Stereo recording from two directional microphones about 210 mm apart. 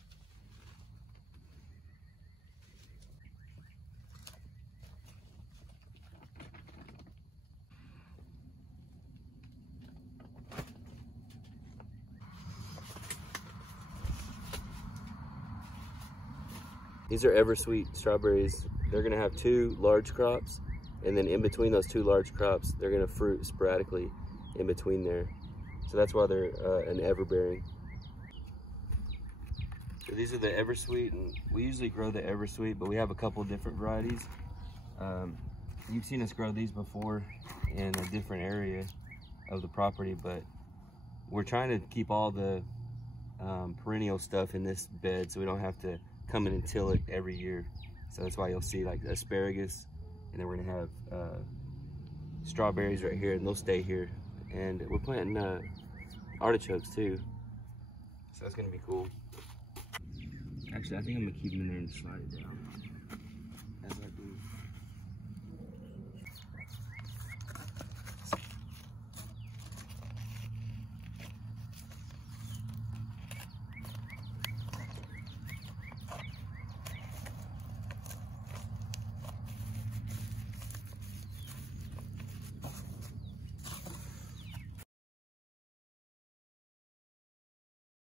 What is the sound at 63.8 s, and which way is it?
Vehicle, 10° right (ahead or behind).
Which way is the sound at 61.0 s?
45° left (ahead or behind).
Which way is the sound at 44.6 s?
Centre (ahead or behind).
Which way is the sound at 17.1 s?
10° left (ahead or behind).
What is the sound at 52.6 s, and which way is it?
Speech, 5° left (ahead or behind).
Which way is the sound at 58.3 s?
Centre (ahead or behind).